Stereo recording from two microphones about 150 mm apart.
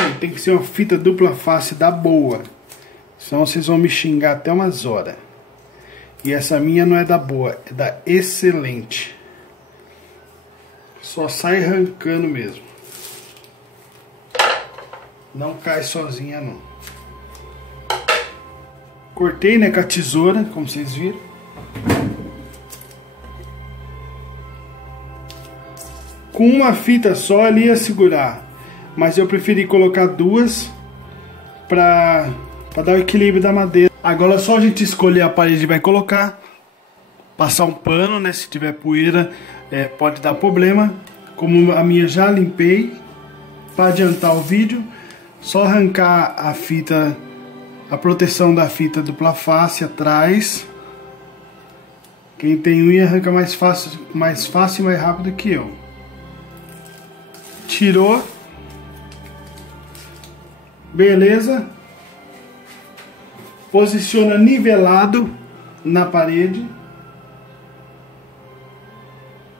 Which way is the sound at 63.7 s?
75° left (ahead or behind).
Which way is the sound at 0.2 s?
60° left (ahead or behind).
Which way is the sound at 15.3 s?
75° left (ahead or behind).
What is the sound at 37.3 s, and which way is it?
Speech, 90° left.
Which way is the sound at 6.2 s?
60° left (ahead or behind).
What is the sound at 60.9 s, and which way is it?
Speech, 90° left.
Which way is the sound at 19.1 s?
65° left (ahead or behind).